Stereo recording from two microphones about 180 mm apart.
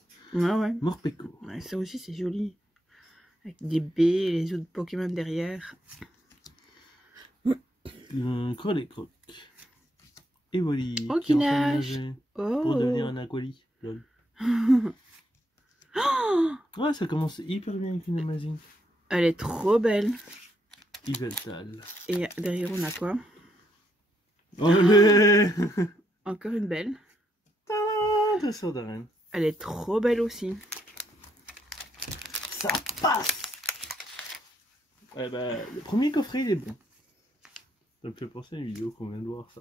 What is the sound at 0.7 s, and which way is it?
Speech, 20° left (ahead or behind).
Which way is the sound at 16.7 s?
25° left (ahead or behind).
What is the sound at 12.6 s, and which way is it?
Speech, 25° left (ahead or behind).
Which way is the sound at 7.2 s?
30° right (ahead or behind).